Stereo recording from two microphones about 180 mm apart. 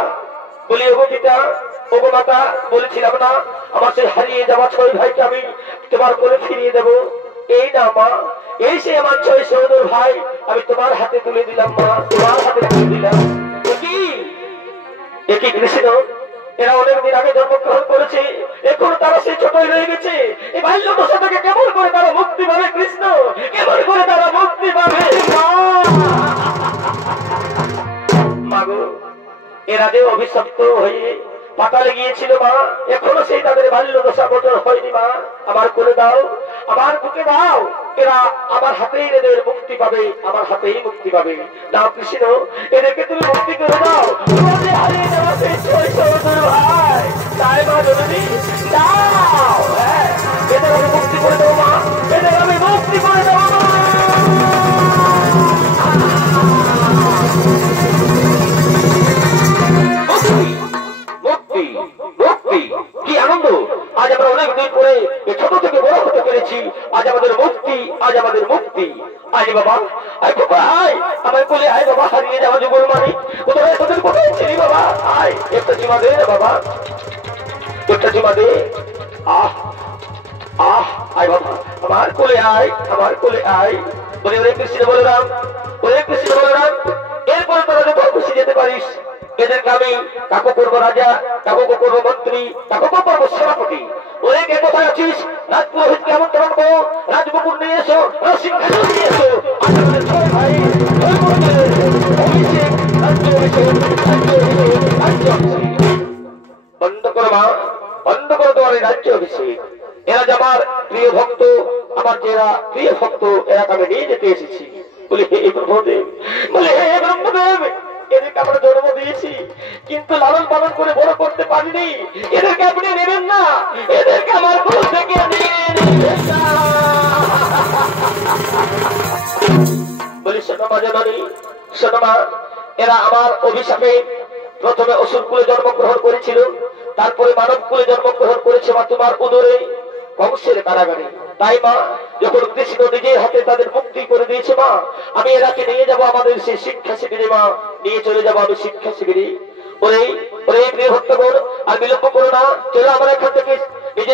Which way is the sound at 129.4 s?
10° right (ahead or behind).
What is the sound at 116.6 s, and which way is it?
Speech, 20° left (ahead or behind).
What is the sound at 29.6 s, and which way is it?
A man's voice, 10° left (ahead or behind).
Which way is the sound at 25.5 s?
10° left (ahead or behind).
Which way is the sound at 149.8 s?
25° left (ahead or behind).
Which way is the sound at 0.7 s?
10° left (ahead or behind).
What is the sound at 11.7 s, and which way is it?
Music, 15° right (ahead or behind).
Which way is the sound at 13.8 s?
10° left (ahead or behind).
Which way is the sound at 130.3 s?
25° left (ahead or behind).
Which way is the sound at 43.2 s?
10° right (ahead or behind).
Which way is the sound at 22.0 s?
10° left (ahead or behind).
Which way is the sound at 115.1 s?
20° left (ahead or behind).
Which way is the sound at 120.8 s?
25° left (ahead or behind).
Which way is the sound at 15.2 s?
10° left (ahead or behind).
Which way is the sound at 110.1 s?
20° left (ahead or behind).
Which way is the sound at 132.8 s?
25° left (ahead or behind).